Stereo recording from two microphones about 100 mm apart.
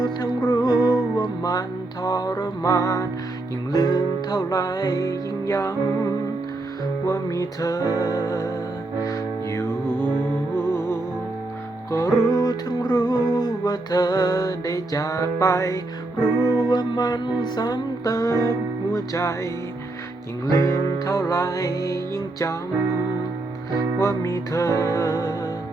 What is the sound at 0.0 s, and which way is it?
Music, 45° left (ahead or behind).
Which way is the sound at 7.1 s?
35° left (ahead or behind).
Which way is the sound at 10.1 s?
25° left (ahead or behind).